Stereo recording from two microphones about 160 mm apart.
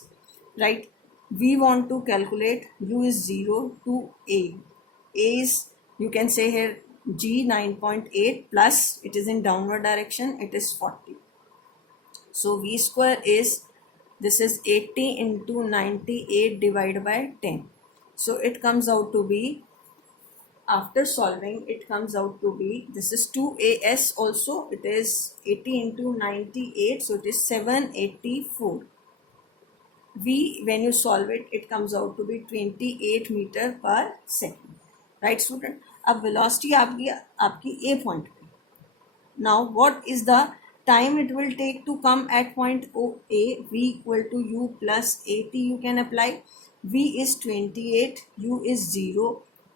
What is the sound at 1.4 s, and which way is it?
Speech, 50° left (ahead or behind).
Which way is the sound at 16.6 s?
55° left (ahead or behind).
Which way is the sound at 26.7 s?
50° left (ahead or behind).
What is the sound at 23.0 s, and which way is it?
Speech, 55° left (ahead or behind).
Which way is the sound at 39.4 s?
45° left (ahead or behind).